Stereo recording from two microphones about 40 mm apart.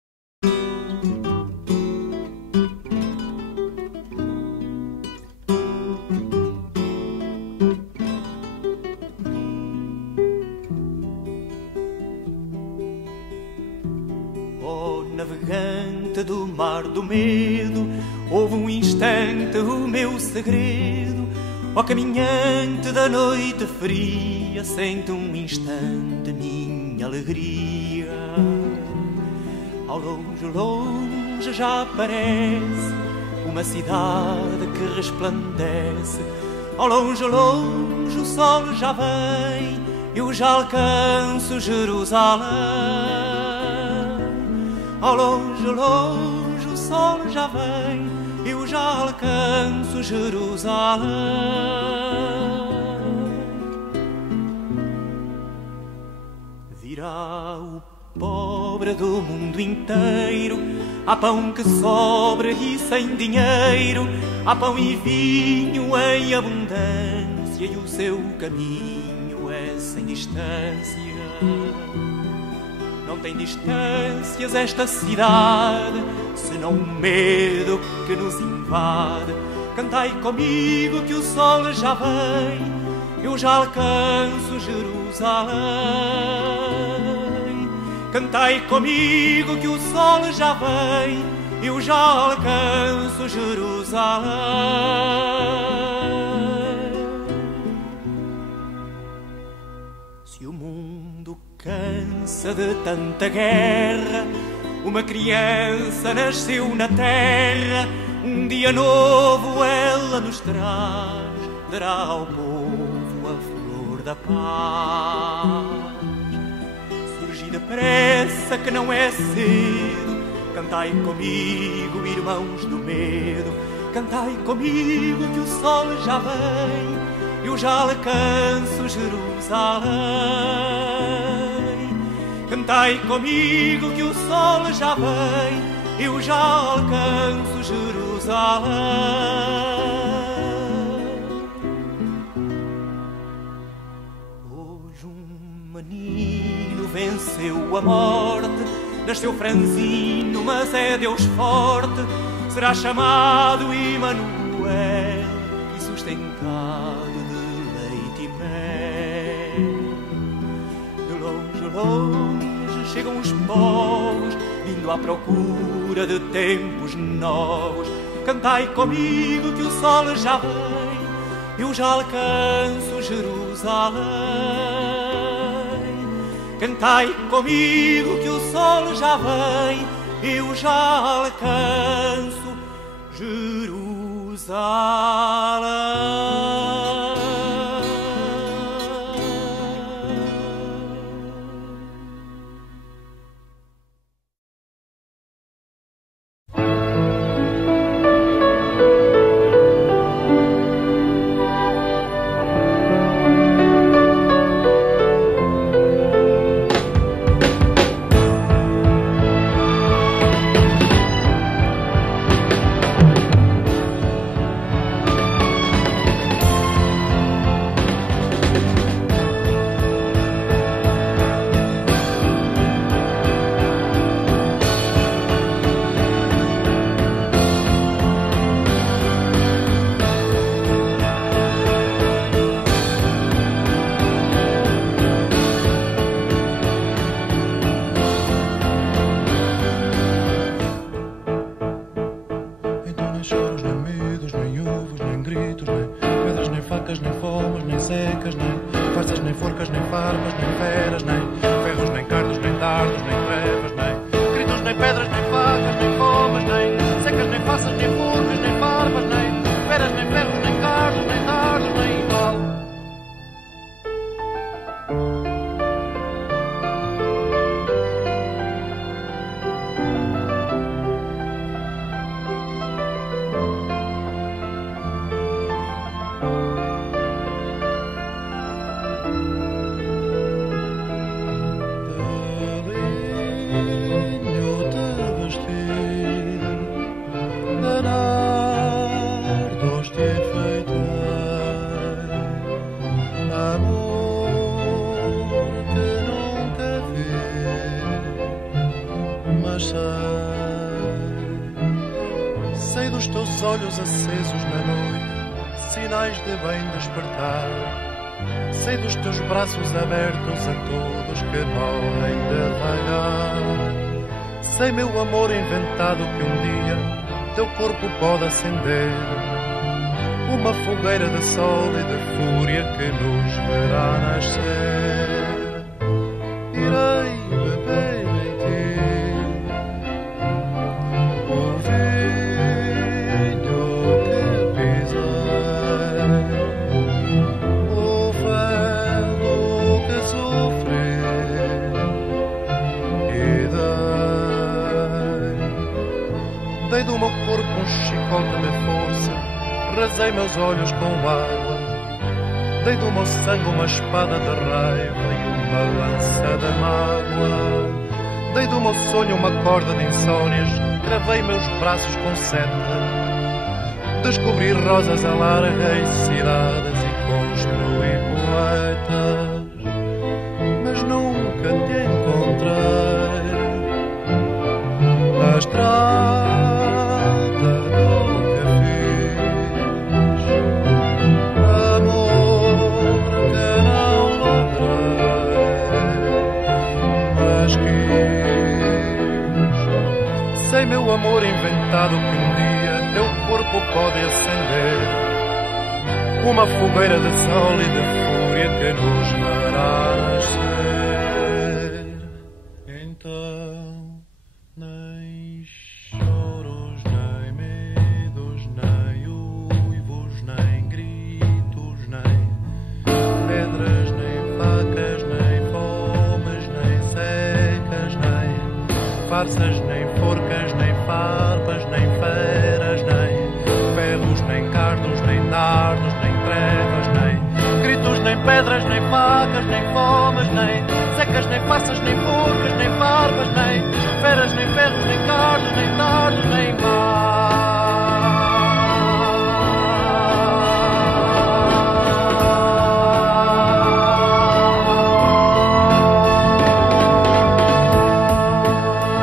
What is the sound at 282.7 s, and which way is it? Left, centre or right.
Music, left.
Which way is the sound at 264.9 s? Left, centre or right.
Left.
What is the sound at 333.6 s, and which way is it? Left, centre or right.
Music, left.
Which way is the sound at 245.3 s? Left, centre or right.
Left.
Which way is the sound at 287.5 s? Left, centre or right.
Left.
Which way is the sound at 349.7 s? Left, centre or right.
Left.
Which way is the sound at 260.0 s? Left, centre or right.
Left.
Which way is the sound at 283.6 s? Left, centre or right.
Left.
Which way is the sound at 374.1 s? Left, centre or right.
Left.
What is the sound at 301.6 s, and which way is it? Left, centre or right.
Music, left.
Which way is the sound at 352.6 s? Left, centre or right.
Left.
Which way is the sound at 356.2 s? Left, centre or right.
Left.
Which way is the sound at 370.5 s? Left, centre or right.
Left.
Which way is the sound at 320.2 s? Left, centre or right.
Left.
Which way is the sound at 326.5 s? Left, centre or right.
Left.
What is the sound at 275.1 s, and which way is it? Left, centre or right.
Music, left.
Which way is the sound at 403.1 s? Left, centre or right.
Left.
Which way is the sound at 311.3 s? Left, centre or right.
Left.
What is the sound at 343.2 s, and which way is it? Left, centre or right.
Music, left.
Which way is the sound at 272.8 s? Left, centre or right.
Left.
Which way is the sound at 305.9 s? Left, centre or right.
Left.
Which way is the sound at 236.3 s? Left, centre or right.
Left.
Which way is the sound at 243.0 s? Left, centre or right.
Left.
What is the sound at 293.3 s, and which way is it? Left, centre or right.
Music, left.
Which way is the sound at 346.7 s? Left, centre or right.
Left.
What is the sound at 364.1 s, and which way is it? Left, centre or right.
Music, left.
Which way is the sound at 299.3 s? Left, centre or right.
Left.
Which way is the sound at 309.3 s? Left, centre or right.
Left.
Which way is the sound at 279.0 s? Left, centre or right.
Left.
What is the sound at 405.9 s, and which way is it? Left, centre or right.
Music, left.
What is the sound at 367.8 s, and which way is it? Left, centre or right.
Music, left.